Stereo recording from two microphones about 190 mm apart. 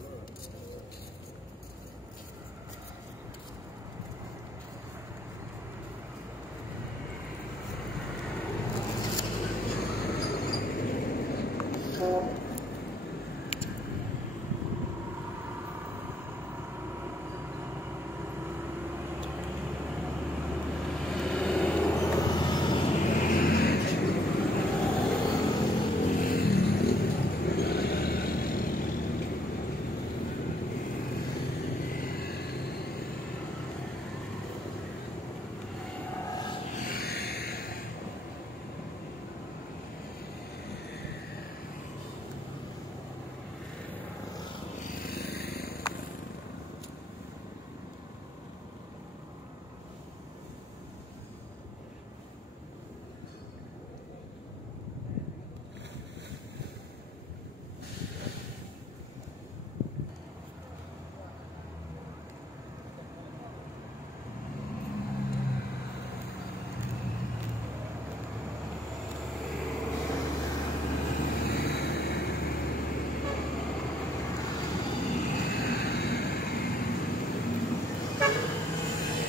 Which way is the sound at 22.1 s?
20° left (ahead or behind).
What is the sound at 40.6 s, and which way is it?
Vehicle, 60° left (ahead or behind).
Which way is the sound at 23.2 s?
50° left (ahead or behind).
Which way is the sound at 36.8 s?
55° left (ahead or behind).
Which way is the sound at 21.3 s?
5° left (ahead or behind).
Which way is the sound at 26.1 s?
50° left (ahead or behind).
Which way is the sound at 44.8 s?
45° left (ahead or behind).